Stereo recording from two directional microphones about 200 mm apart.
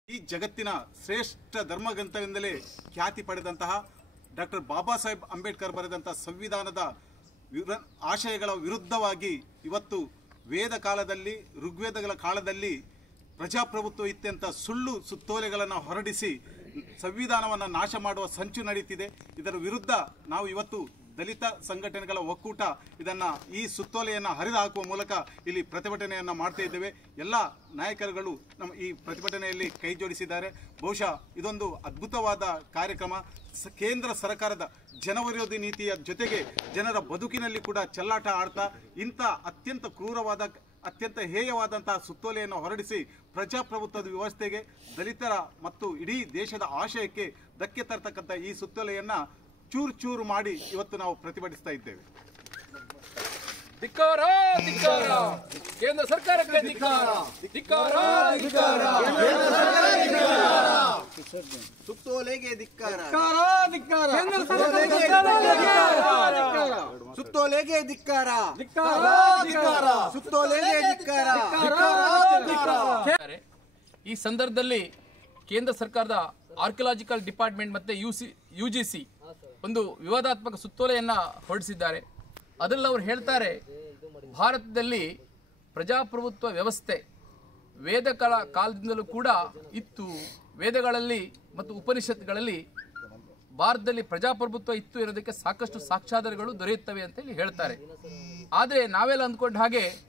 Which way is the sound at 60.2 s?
5° left (ahead or behind).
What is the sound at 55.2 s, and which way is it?
Speech, 15° left (ahead or behind).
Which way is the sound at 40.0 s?
10° right (ahead or behind).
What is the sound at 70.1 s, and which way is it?
A man's voice, 10° right (ahead or behind).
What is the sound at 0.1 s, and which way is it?
A man's voice, centre (ahead or behind).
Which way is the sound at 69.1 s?
Centre (ahead or behind).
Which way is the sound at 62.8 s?
Centre (ahead or behind).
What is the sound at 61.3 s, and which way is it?
Speech, 30° left (ahead or behind).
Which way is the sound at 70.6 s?
Centre (ahead or behind).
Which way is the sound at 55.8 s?
15° right (ahead or behind).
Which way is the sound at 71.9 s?
Centre (ahead or behind).